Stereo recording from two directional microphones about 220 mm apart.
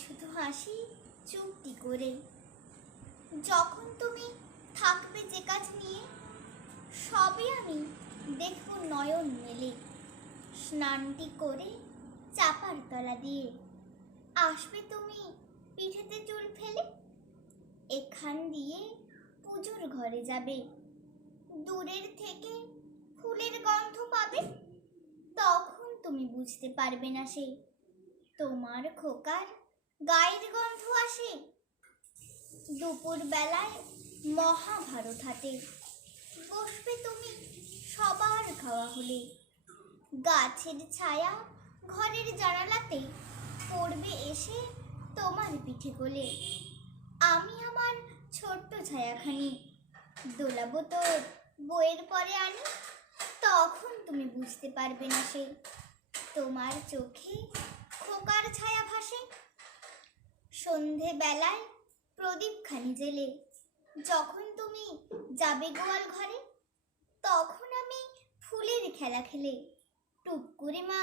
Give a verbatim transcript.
শুধু হাসি চুপটি করে। যখন তুমি থাকবে যে কাজ নিয়ে, সবে আমি দেখব নয়ন মেলে। স্নানটি করে চাপার তলা দিয়ে আসবে তুমি পিঠেতে চুল ফেলে। এখান দিয়ে পুজোর ঘরে যাবে, দূরের থেকে ফুলের গন্ধ পাবে। তখন তুমি বুঝতে পারবে না সে তোমার খোকার গায়ের গন্ধ আসে। দুপুর বেলায় মহাভারত হাতে বসবে তুমি সবার খাওয়া হলে। গাছের ছায়া ঘরের জানালাতে পড়বে এসে তোমার পিঠে কোলে। আমি আমার ছোট্ট ছায়াখানি দোলাবো তোর বইয়ের পরে আনি। তখন তুমি বুঝতে পারবে না সে তোমার চোখে খোকার ছায়া ভাসে। সন্ধে বেলায় প্রদীপ খানি জেলে যখন তুমি যাবে গোয়াল ঘরে, তখন আমি ফুলের খেলা খেলে টুক করে মা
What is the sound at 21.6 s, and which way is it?
A child's voice, 25° right (ahead or behind).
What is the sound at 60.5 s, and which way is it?
A child's voice, 30° right (ahead or behind).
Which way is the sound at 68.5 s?
30° right (ahead or behind).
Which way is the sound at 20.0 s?
25° right (ahead or behind).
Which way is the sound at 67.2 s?
30° right (ahead or behind).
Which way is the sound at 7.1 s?
25° right (ahead or behind).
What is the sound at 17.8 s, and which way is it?
A child's voice, 25° right (ahead or behind).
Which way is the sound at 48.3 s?
25° right (ahead or behind).